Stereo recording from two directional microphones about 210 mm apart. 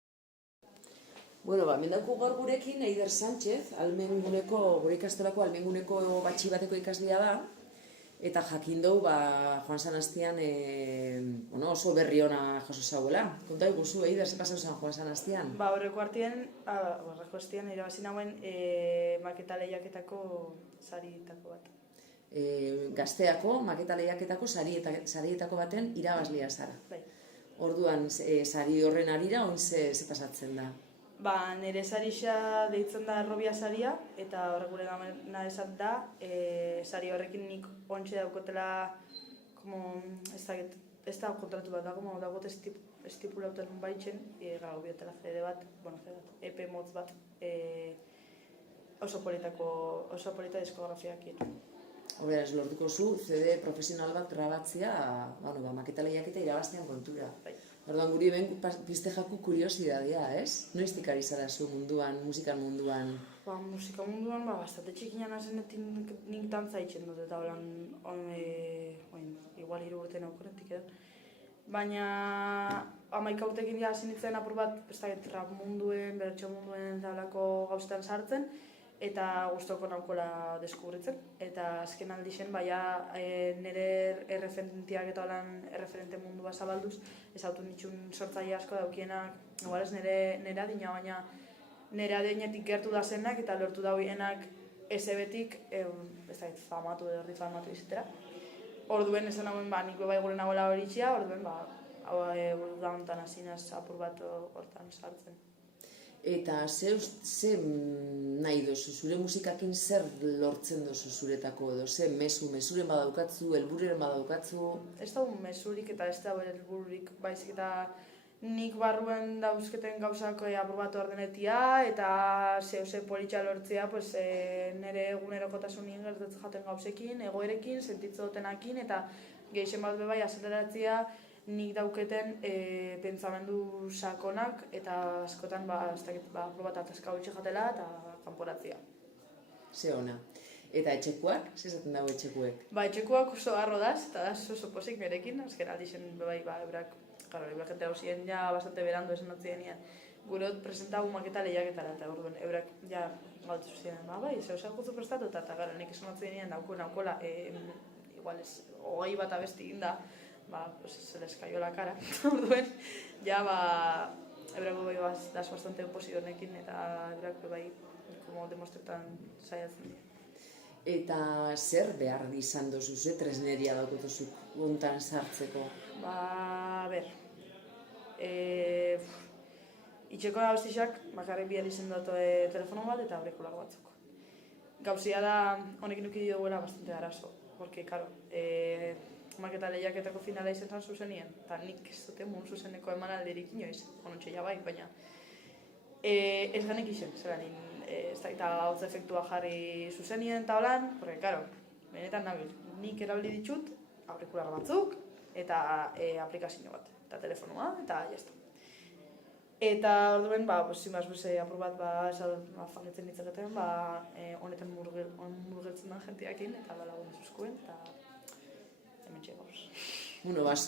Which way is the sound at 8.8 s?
55° right (ahead or behind).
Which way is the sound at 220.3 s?
55° right (ahead or behind).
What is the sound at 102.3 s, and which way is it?
Speech, 5° right (ahead or behind).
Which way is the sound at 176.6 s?
5° right (ahead or behind).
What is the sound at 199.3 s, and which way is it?
Speech, 5° right (ahead or behind).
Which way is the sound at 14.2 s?
60° right (ahead or behind).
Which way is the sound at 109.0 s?
50° right (ahead or behind).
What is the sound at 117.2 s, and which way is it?
Speech, 5° right (ahead or behind).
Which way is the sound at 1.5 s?
20° right (ahead or behind).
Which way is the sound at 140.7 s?
60° right (ahead or behind).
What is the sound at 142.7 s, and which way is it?
Speech, 5° right (ahead or behind).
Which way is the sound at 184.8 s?
5° right (ahead or behind).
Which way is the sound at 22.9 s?
60° right (ahead or behind).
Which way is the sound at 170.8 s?
55° right (ahead or behind).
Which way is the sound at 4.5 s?
45° right (ahead or behind).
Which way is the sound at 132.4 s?
5° right (ahead or behind).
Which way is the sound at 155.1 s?
5° right (ahead or behind).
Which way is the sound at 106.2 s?
60° right (ahead or behind).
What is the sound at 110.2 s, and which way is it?
Speech, 55° right (ahead or behind).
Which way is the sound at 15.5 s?
5° right (ahead or behind).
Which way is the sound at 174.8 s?
60° right (ahead or behind).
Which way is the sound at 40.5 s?
5° right (ahead or behind).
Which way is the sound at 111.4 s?
60° right (ahead or behind).